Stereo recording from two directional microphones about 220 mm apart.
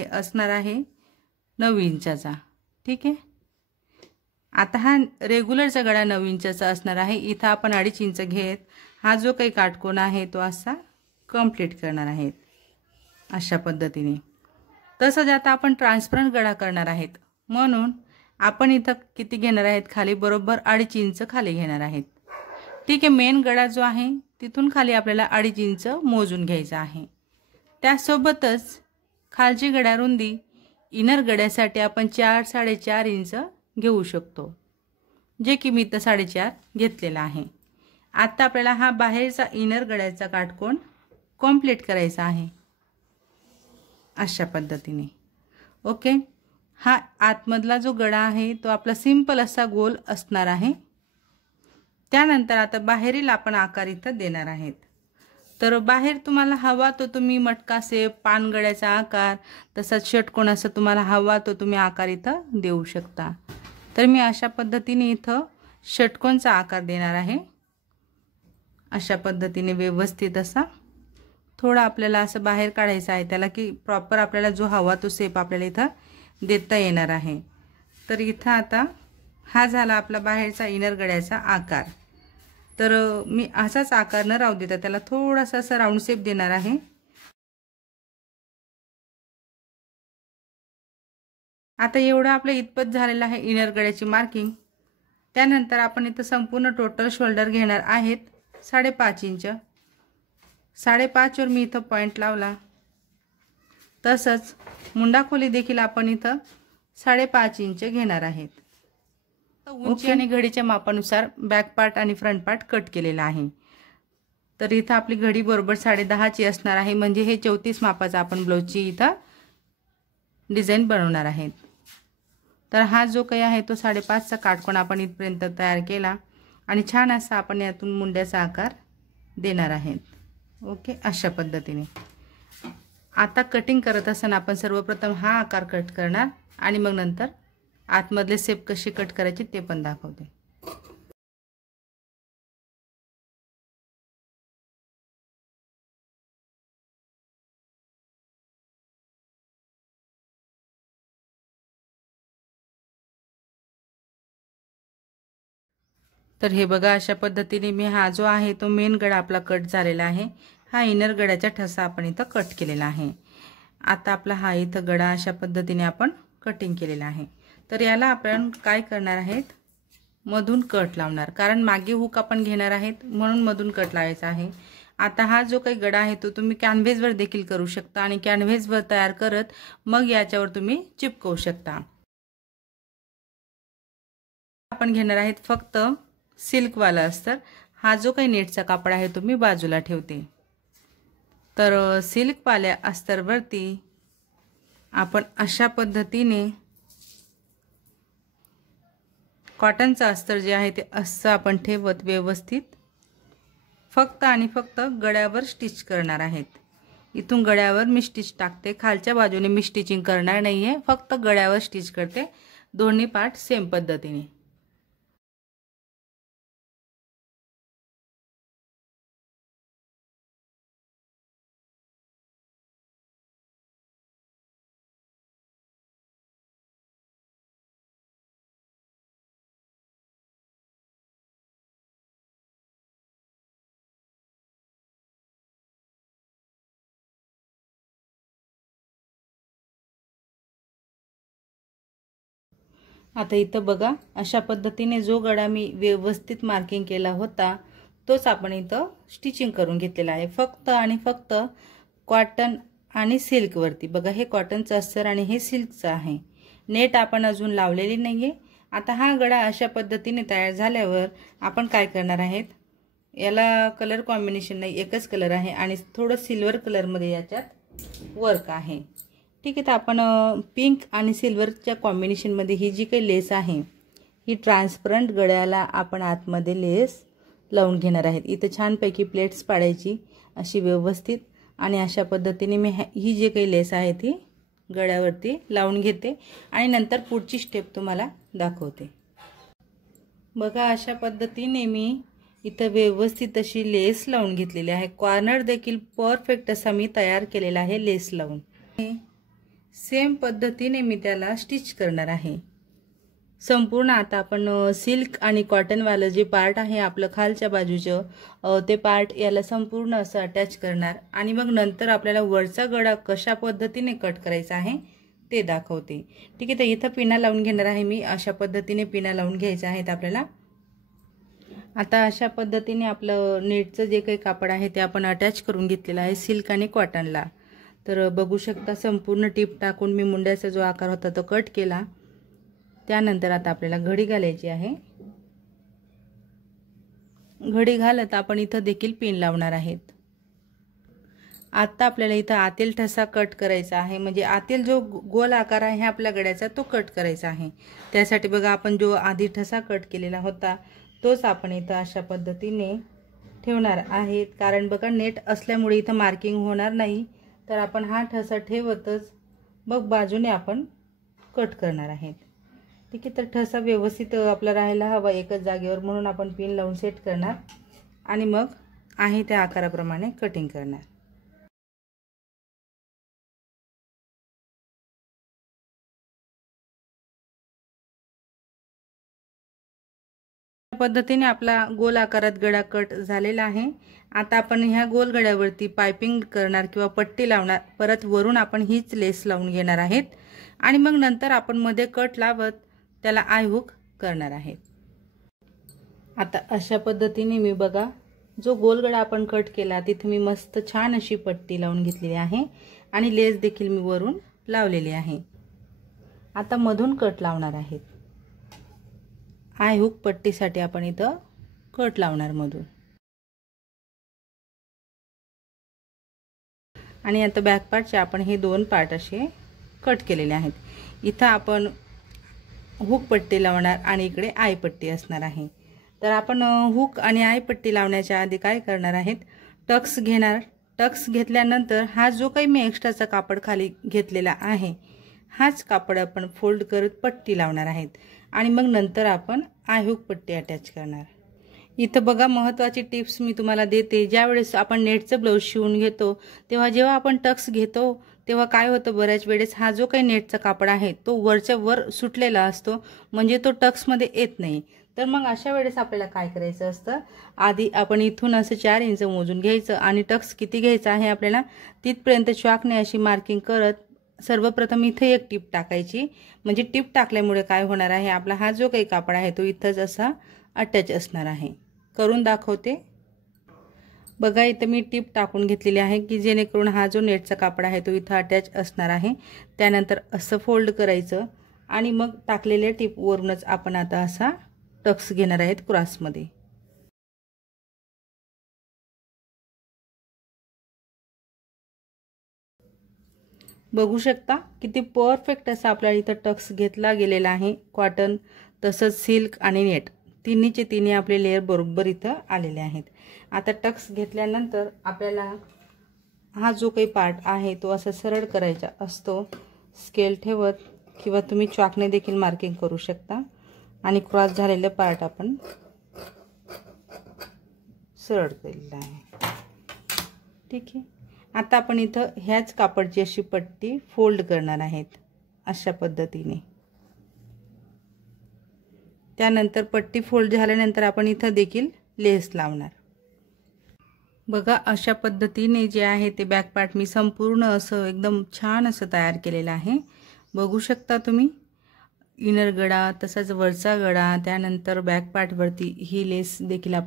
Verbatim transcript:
असणार आहे नऊ इंचाचा। ठीक आहे, आता हा रेग्युलरचा गळा नऊ इंचाचा असणार आहे। इथं आपण अडीच इंच घेत हा जो काही काटकोन आहे तो असा कंप्लीट करणार आहेत अशा पद्धतीने। तसंच आता आपण ट्रान्सपरंट गळा करणार आहेत म्हणून आपण इथं किती घेणार आहेत खाली बरोबर अडीच इंच खाली घेणार आहेत। ठीक आहे, मेन गळा जो आहे तिथून खाली आपल्याला अडीच इंच मोजून घ्यायचा आहे। त्यासोबतच खालची गळा रुंदी इनर गळ्यासाठी आपण चार साडेचार इंच घेऊ शकतो, जे की मी इथं साडेचार घेतलेला आहे। आता आपल्याला हा बाहेरचा इनर गळ्याचा काटकोन कंप्लीट करायचा आहे अशा पद्धतीने। ओके, हा आतमधला जो गळा आहे तो आपला सिंपल असा गोल असणार आहे। त्यानंतर आता बाहेरील आपण आकार इथं देणार आहेत। तर बाहेर तुम्हाला हवा तो तुम्ही मटका शेप पानगळ्याचा आकार तसंच षटकोनाचा तुम्हाला हवा तो तुम्ही आकार इथं देऊ शकता। तर मी अशा पद्धतीने इथं षटकोनचा आकार देणार आहे। अशा पद्धतीने व्यवस्थित असा थोडा आपल्याला असं बाहेर काढायचा आहे त्याला की प्रॉपर आपल्याला जो हवा तो शेप आपल्याला इथं देता येणार आहे। तर इथं आता हा झाला आपला बाहेरचा इनर गळ्याचा आकार। तर मी असाच आकार न राहू देता त्याला थोडासा असा राऊंड शेप देणार आहे। आता एवढं आपलं इतपत झालेलं आहे इनर गळ्याची मार्किंग। त्यानंतर आपण इथं संपूर्ण टोटल शोल्डर घेणार आहेत साडेपाच इंच। साडेपाच वर मी इथं पॉइंट लावला। तसंच मुंडा खोली देखील आपण इथं साडेपाच इंच घेणार आहेत। उंची आणि घडीच्या मापानुसार बॅक पार्ट आणि फ्रंट पार्ट कट केलेला आहे। तर इथं आपली घडी बरोबर साडे दहाची असणार आहे, म्हणजे हे चौतीस मापाचा आपण ब्लाउजची इथं डिझाईन बनवणार आहेत। तर हा जो काही आहे तो साडेपाचचा काटकोन आपण इथपर्यंत तयार केला आणि छान असा आपण यातून मुंड्याचा आकार देणार आहेत। ओके, अशा पद्धतीने आता कटिंग करत असताना आपण सर्वप्रथम हा आकार कट करणार आणि मग नंतर आतमधले शेप कशी कट करायची ते पण दाखवते। तर हे बघा अशा पद्धतीने मी हा जो आहे तो मेन गळा आपला कट झालेला आहे। हा इनर गळ्याचा ठसा आपण इथं कट केलेला आहे। आता आपला हा इथं गळा अशा पद्धतीने आपण कटिंग केलेला आहे। तर याला आपण काय करणार आहेत मधून कट लावणार, कारण मागे हुक आपण घेणार आहेत म्हणून मधून कट लावायचा आहे। आता हा जो काही गळा आहे तो तुम्ही कॅनव्हेसवर देखील करू शकता आणि कॅनव्हेसवर तयार करत मग याच्यावर तुम्ही चिपकवू शकता। आपण घेणार आहेत फक्त सिल्क वाला अस्तर। हा जो काही नेटचा कापड आहे तो मी बाजूला ठेवते। तर सिल्क वाल्या अस्तरवरती आपण अशा पद्धतीने कॉटनचा अस्तर जे आहे ते असं आपण ठेवत व्यवस्थित फक्त आणि फक्त गळ्यावर स्टिच करणार आहेत। इथून गळ्यावर मी स्टिच टाकते, खालच्या बाजूने मी स्टिचिंग करणार नाहीये, फक्त गळ्यावर स्टिच करते दोन्ही पार्ट सेम पद्धतीने। आता इथं बघा अशा पद्धतीने जो गळा मी व्यवस्थित मार्किंग केला होता तोच आपण इथं स्टिचिंग करून घेतलेला आहे, फक्त आणि फक्त कॉटन आणि सिल्क वरती। बघा हे कॉटनचं अस्तर आणि हे सिल्कचं आहे, नेट आपण अजून लावलेली नाहीये। आता हा गळा अशा पद्धतीने तयार झाल्यावर आपण काय करणार आहेत, याला कलर कॉम्बिनेशन नाही, एकच कलर आहे आणि थोडं सिल्वर कलर मध्ये याच्यात वर्क आहे। ठीक आहे, तर आपण पिंक आणि सिल्वरच्या कॉम्बिनेशन मध्ये ही जी काही लेस आहे ही ट्रान्सपरंट गळ्याला आपण आतमध्ये लेस लावून घेणार आहेत। इथे छानपैकी प्लेट्स पाडायची अशी व्यवस्थित आणि अशा पद्धतीने मी ही जी काही लेस आहे ती गळ्यावरती लावून घेते आणि नंतर पुढची स्टेप तुम्हाला दाखवते। बघा अशा पद्धतीने मी इथं व्यवस्थित अशी लेस लावून घेतलेली आहे। कॉर्नर देखील परफेक्ट असा मी तयार केलेला आहे लेस लावून। सेम पद्धतीने मी त्याला स्टिच करणार आहे संपूर्ण। आता आपण सिल्क आणि कॉटन वाला जे पार्ट आहे आपलं खालच्या बाजूचं ते पार्ट याला संपूर्ण असं अटॅच करणार आणि मग नंतर आपल्याला वरचा गळा कशा पद्धतीने कट करायचा आहे ते दाखवते। ठीक आहे, तर इथं पिना लावून घेणार आहे मी। अशा पद्धतीने पिना लावून घ्यायचा आहेत आपल्याला। आता अशा पद्धतीने आपलं नेटचं जे काही कापड आहे ते आपण अटॅच करून घेतलेलं आहे सिल्क आणि कॉटनला। तर बघू शकता संपूर्ण टिप टाकून मी मुंड्याचा जो आकार होता तो कट केला। त्यानंतर आता आपल्याला घडी घालायची आहे। घडी घालत आपण इथं देखील पिन लावणार आहेत। आता आपल्याला इथं आतील ठसा कट करायचा आहे, म्हणजे आतील जो गोल आकार आहे आपल्या गळ्याचा तो कट करायचा आहे। त्यासाठी बघा आपण जो आधी ठसा कट केलेला होता तोच आपण इथं अशा पद्धतीने ठेवणार आहेत, कारण बघा नेट असल्यामुळे इथं मार्किंग होणार नाही। तर आपण हा ठसा ठेवतच बघ बाजूने आपण कट करणार आहेत। ठीक आहे, तर ठसा व्यवस्थित आपला राहायला हवा एकच जागेवर, म्हणून आपण पिन लावून सेट करणार आणि मग आहे त्या आकाराप्रमाणे कटिंग करणार। पद्धतीने आपला गोल आकारात गळा कट झालेला आहे। आता आपण ह्या गोल गळ्यावरती पाइपिंग करणार किंवा पट्टी लावणार। परत वरून आपण हीच लेस लावून घेणार आहेत आणि मग नंतर आपण मध्ये कट लावत त्याला आय हुक करणार आहेत। आता अशा पद्धतीने मी बघा जो गोल गळा आपण कट केला तिथे मी मस्त छान अशी पट्टी लावून घेतलेली आहे आणि लेस देखील मी वरून लावलेली आहे। आता मधून कट लावणार आहेत। आय हुक पट्टीसाठी आपण इथं कट लावणार मधून आणि आता बॅक पार्टचे आपण हे दोन पार्ट असे कट केलेले आहेत। इथं आपण हुक पट्टी लावणार आणि इकडे आय पट्टी असणार आहे। तर आपण हुक आणि आय पट्टी लावण्याच्या आधी काय करणार आहेत, टक्स घेणार। टक्स घेतल्यानंतर हा जो काही मी एक्स्ट्राचा कापड खाली घेतलेला आहे हाच कापड आपण फोल्ड करत पट्टी लावणार आहेत आणि मग नंतर आपण आय हुक पट्टी अटॅच करणार। इथं बघा महत्त्वाची टिप्स मी तुम्हाला देते। ज्यावेळेस आपण नेटचं ब्लाऊज शिवून घेतो तेव्हा जेव्हा आपण टक्स घेतो तेव्हा काय होतं, बऱ्याच वेळेस हा जो काही नेटचा कापड आहे तो वरच्या वर सुटलेला असतो, म्हणजे तो टक्समध्ये येत नाही। तर मग अशा वेळेस आपल्याला काय करायचं असतं, आधी आपण इथून असं चार इंच मोजून घ्यायचं आणि टक्स किती घ्यायचा आहे आपल्याला तिथपर्यंत चॉकने अशी मार्किंग करत सर्वप्रथम इथे एक टिप टाकायची। म्हणजे टिप टाकल्यामुळे काय होणार आहे, आपला हा जो काही कापड आहे तो इथंच असा अटॅच असणार आहे। करून दाखवते बघा। इथं मी टिप टाकून घेतलेली आहे की जेणेकरून हा जो नेटचा कापड आहे तो इथं अटॅच असणार आहे। त्यानंतर असं फोल्ड करायचं आणि मग टाकलेल्या टिप वरूनच आपण आता असा टक्स घेणार आहेत क्रॉसमध्ये। बघू शकता किती परफेक्ट असा आपल्याला इथं टक्स घेतला गेलेला आहे। कॉटन तसंच सिल्क आणि नेट तिन्हीचे तिन्ही आपले लेयर बरोबर इथं आलेले आहेत। आता टक्स घेतल्यानंतर आपल्याला हा जो काही पार्ट आहे तो असा सरळ करायचा असतो, स्केल ठेवत किंवा तुम्ही चॉकने देखील मार्किंग करू शकता आणि क्रॉस झालेले पार्ट आपण सरळ केलेला आहे। ठीक आहे, आता आपण इथं ह्याच कापडची अशी पट्टी फोल्ड करणार आहेत अशा पद्धतीने। त्यानंतर पट्टी फोल्ड झाल्यानंतर आपण इथं देखील लेस लावणार। बघा अशा पद्धतीने जे आहे ते बॅक पार्ट मी संपूर्ण असं एकदम छान असं तयार केलेलं आहे। बघू शकता तुम्ही इनर गळा तसाच वरचा गळा, त्यानंतर बॅक पार्ट वरती ही लेस देखील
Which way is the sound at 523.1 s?
30° right (ahead or behind).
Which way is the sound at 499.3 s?
35° right (ahead or behind).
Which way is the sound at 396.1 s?
35° right (ahead or behind).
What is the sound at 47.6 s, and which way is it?
A woman's voice, 40° right (ahead or behind).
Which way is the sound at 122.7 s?
45° right (ahead or behind).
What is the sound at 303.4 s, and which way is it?
Speech, 30° right (ahead or behind).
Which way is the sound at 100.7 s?
40° right (ahead or behind).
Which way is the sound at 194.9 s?
45° right (ahead or behind).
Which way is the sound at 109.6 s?
45° right (ahead or behind).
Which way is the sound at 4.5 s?
45° right (ahead or behind).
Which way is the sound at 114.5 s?
45° right (ahead or behind).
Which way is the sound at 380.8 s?
40° right (ahead or behind).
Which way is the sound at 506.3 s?
30° right (ahead or behind).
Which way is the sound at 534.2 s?
35° right (ahead or behind).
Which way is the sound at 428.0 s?
35° right (ahead or behind).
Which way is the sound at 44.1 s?
45° right (ahead or behind).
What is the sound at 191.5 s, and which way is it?
Speech, 45° right (ahead or behind).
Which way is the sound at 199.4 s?
45° right (ahead or behind).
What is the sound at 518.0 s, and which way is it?
Speech, 30° right (ahead or behind).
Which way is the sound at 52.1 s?
50° right (ahead or behind).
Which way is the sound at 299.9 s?
40° right (ahead or behind).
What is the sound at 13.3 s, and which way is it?
Speech, 45° right (ahead or behind).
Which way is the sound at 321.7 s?
40° right (ahead or behind).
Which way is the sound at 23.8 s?
45° right (ahead or behind).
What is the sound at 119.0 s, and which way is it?
A woman's voice, 45° right (ahead or behind).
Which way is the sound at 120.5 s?
45° right (ahead or behind).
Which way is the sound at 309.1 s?
25° right (ahead or behind).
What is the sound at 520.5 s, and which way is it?
A woman's voice, 35° right (ahead or behind).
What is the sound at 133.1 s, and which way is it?
A woman's voice, 50° right (ahead or behind).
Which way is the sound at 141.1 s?
Centre (ahead or behind).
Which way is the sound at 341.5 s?
30° right (ahead or behind).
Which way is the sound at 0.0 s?
45° right (ahead or behind).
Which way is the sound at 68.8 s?
50° right (ahead or behind).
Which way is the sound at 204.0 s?
45° right (ahead or behind).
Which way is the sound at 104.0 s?
45° right (ahead or behind).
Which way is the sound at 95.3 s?
45° right (ahead or behind).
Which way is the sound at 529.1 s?
40° right (ahead or behind).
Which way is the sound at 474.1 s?
30° right (ahead or behind).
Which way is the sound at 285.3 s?
25° right (ahead or behind).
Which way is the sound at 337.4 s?
35° right (ahead or behind).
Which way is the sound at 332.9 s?
40° right (ahead or behind).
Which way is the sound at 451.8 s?
35° right (ahead or behind).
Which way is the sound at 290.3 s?
30° right (ahead or behind).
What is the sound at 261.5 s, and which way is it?
A woman's voice, 35° right (ahead or behind).